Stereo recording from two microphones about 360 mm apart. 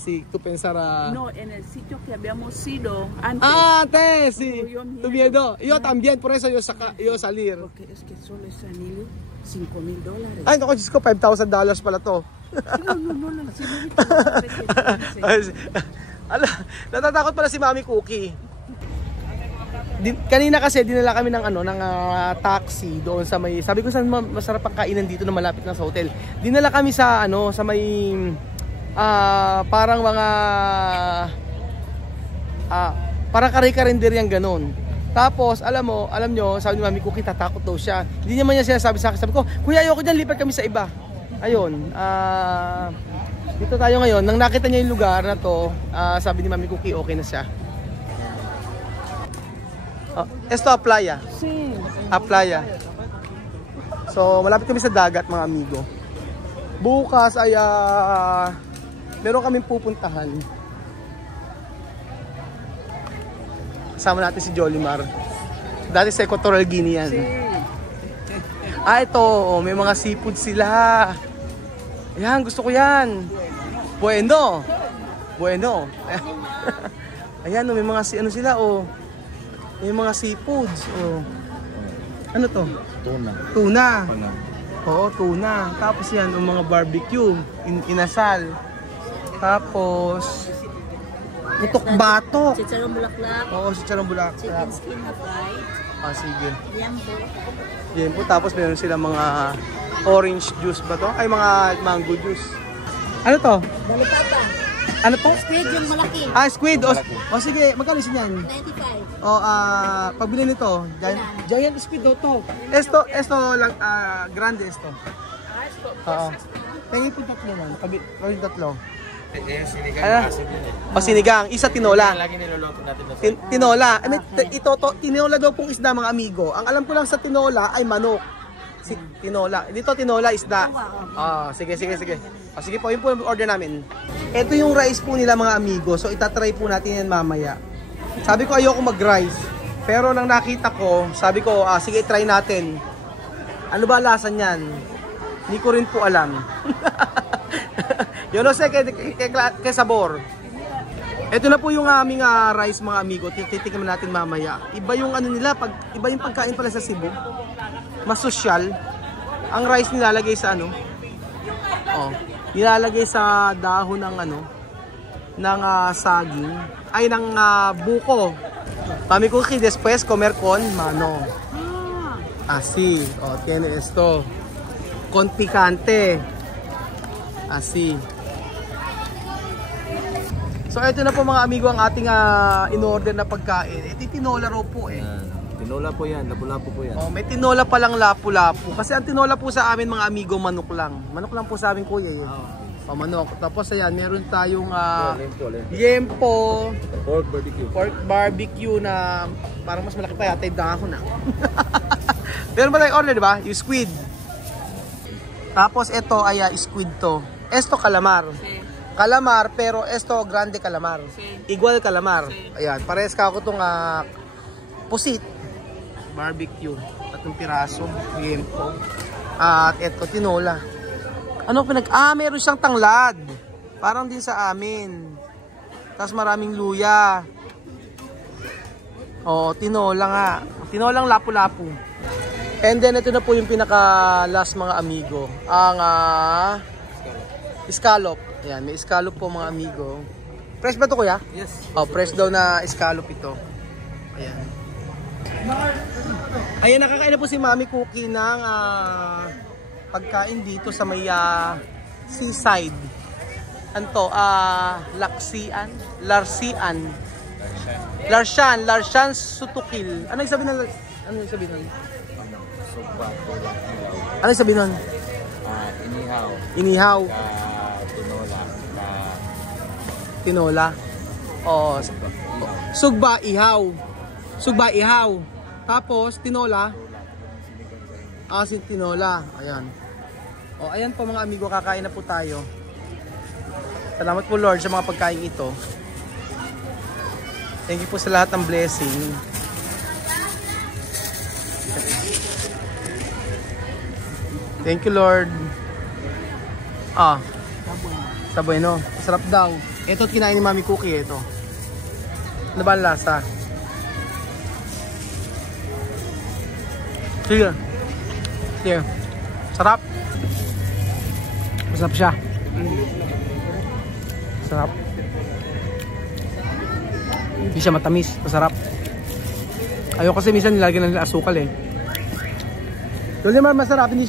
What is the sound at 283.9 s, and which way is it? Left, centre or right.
Speech, centre.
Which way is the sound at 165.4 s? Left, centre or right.
Centre.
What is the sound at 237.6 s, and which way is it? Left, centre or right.
Speech, centre.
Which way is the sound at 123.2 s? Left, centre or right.
Centre.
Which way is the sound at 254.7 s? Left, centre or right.
Centre.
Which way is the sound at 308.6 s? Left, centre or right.
Centre.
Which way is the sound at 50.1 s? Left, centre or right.
Centre.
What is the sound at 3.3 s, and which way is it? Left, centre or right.
A man's voice, centre.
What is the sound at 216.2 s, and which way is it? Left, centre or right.
Speech, centre.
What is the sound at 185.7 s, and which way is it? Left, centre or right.
Speech, centre.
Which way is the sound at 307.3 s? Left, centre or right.
Centre.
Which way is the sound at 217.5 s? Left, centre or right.
Centre.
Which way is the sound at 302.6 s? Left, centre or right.
Centre.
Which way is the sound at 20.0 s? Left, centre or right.
Centre.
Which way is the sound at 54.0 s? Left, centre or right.
Centre.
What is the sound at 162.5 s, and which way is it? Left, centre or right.
Speech, centre.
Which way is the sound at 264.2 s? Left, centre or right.
Centre.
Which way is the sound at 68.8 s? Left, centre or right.
Centre.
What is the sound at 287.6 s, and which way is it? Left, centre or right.
Speech, centre.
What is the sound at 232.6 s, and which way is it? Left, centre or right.
Speech, centre.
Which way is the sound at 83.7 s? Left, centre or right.
Centre.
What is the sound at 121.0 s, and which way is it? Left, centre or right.
Speech, centre.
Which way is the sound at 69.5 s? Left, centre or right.
Centre.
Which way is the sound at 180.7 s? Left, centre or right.
Centre.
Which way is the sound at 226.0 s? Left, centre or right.
Centre.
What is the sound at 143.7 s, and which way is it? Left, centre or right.
Speech, centre.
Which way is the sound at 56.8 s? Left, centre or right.
Centre.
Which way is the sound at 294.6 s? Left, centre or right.
Centre.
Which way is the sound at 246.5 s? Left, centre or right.
Centre.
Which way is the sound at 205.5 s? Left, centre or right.
Centre.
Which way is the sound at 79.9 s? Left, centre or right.
Centre.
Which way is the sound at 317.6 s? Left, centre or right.
Centre.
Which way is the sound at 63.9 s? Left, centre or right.
Centre.